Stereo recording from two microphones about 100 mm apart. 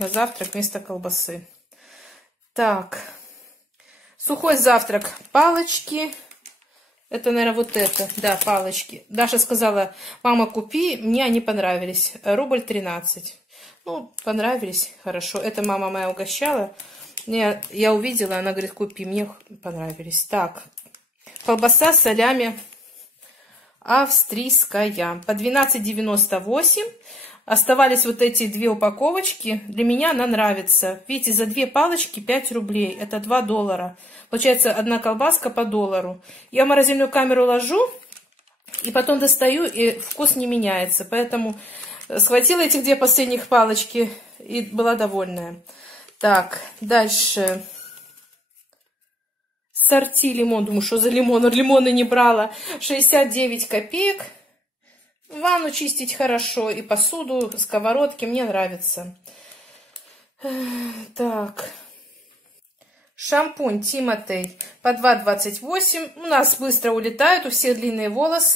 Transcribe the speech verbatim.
на завтрак вместо колбасы. Так, сухой завтрак, палочки. Это, наверное, вот это, да, палочки. Даша сказала, мама, купи, мне они понравились. Рубль тринадцать. Ну, понравились, хорошо. Это мама моя угощала. Я, я увидела, она говорит, купи, мне понравились. Так, колбаса салями австрийская. По двенадцать девяносто восемь. Оставались вот эти две упаковочки. Для меня она нравится. Видите, за две палочки пять рублей. Это два доллара. Получается, одна колбаска по доллару. Я в морозильную камеру ложу, и потом достаю, и вкус не меняется. Поэтому схватила этих две последних палочки и была довольная. Так, дальше. Сорти лимон. Думаю, что за лимон? Лимоны не брала. шестьдесят девять копеек. Ванну чистить хорошо. И посуду, сковородки. Мне нравится. Так. Шампунь Тиматей по два двадцать восемь. У нас быстро улетают. У всех длинные волосы.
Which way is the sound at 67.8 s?
15° right (ahead or behind).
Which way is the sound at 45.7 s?
5° left (ahead or behind).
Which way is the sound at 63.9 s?
15° right (ahead or behind).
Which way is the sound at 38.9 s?
20° left (ahead or behind).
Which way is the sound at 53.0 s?
15° left (ahead or behind).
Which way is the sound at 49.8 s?
20° left (ahead or behind).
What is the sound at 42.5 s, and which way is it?
Speech, centre (ahead or behind).